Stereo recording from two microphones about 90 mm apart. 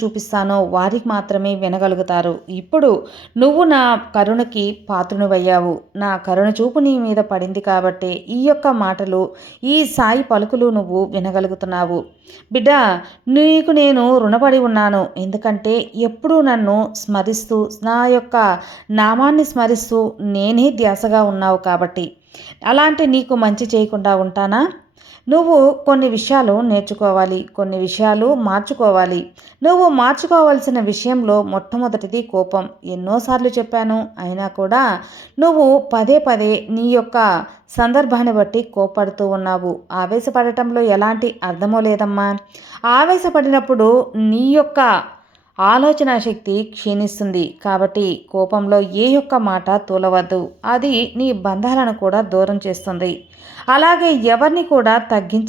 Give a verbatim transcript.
చూపిస్తానో వారికి మాత్రమే వినగలుగుతారు. ఇప్పుడు నువ్వు నా కరుణకి పాత్రునివయ్యావు. నా కరుణ చూపు నీ మీద పడింది కాబట్టి ఈ యొక్క మాటలు, ఈ సాయి పలుకులు నువ్వు వినగలుగుతున్నావు. బిడ్డ, నీకు నేను రుణపడి ఉన్నాను. ఎందుకంటే ఎప్పుడూ నన్ను స్మరిస్తూ నా యొక్క నామాన్ని స్మరిస్తూ నేనే ధ్యాసగా ఉన్నావు కాబట్టి. అలాంటి నీకు మంచి చేయకుండా ఉంటానా? నువ్వు కొన్ని విషయాలు నేర్చుకోవాలి, కొన్ని విషయాలు మార్చుకోవాలి. నువ్వు మార్చుకోవాల్సిన విషయంలో మొట్టమొదటిది కోపం. ఎన్నోసార్లు చెప్పాను, అయినా కూడా నువ్వు పదే పదే నీ యొక్క సందర్భాన్ని బట్టి కోపడుతూ ఉన్నావు. ఆవేశపడటంలో ఎలాంటి అర్థమో లేదమ్మా. ఆవేశపడినప్పుడు నీ యొక్క ఆలోచన శక్తి క్షీణిస్తుంది. కాబట్టి కోపంలో ఏ యొక్క మాట తూలవద్దు. అది నీ బంధాలను కూడా దూరం చేస్తుంది. అలాగే ఎవరిని కూడా తగ్గించి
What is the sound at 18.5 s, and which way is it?
A woman's voice, 45° right (ahead or behind).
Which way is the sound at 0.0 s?
35° right (ahead or behind).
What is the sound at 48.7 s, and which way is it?
A woman's voice, 35° right (ahead or behind).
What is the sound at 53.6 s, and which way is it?
A woman's voice, 35° right (ahead or behind).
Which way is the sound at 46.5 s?
30° right (ahead or behind).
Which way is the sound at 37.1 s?
35° right (ahead or behind).